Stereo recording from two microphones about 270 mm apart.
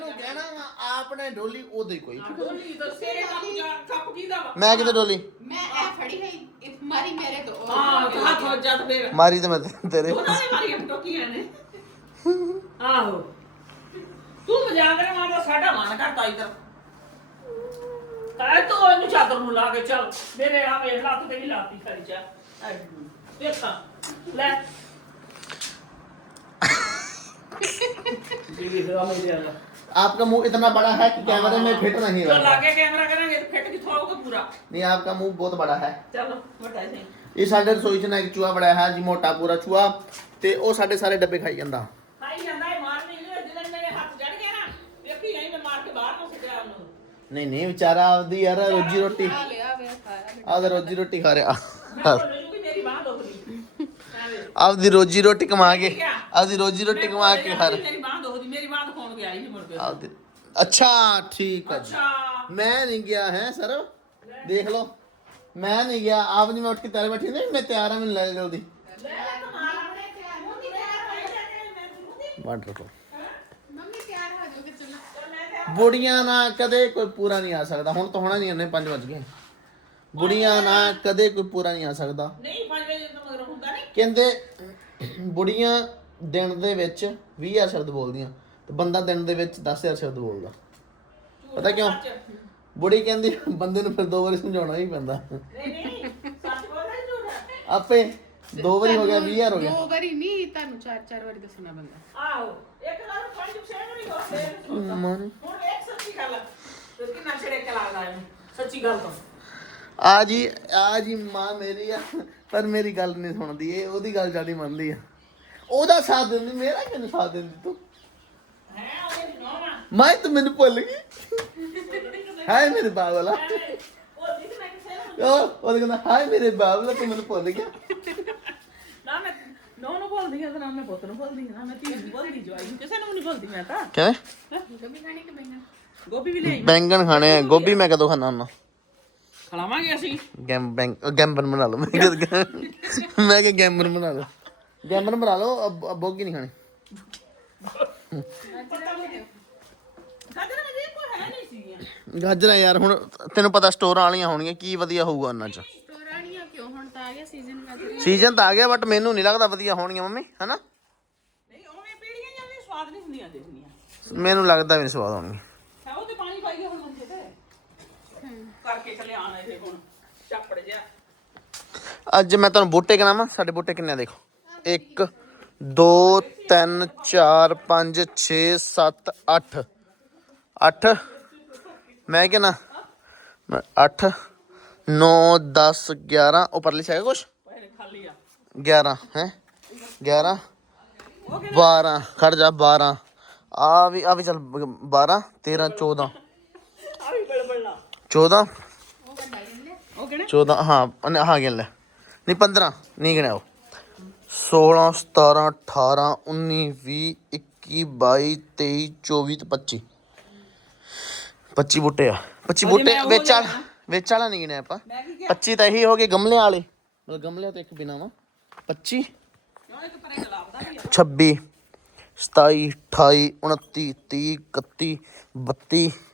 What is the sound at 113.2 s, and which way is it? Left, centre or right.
Speech, centre.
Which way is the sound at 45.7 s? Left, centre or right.
Right.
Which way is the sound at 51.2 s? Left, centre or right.
Right.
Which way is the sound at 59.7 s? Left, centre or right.
Centre.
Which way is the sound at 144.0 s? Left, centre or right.
Centre.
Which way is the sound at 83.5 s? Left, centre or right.
Right.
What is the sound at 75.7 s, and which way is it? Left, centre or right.
Speech, centre.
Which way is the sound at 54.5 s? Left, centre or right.
Centre.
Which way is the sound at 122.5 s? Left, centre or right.
Centre.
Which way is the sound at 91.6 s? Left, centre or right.
Centre.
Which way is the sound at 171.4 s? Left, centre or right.
Centre.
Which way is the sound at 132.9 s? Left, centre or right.
Right.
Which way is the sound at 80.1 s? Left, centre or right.
Right.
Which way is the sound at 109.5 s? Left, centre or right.
Centre.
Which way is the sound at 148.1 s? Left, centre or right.
Centre.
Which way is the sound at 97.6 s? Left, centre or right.
Centre.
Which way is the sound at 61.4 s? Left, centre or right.
Centre.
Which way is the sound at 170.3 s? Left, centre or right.
Left.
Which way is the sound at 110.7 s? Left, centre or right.
Centre.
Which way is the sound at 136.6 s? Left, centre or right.
Centre.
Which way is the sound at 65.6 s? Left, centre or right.
Centre.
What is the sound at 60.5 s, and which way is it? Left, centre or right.
Speech, right.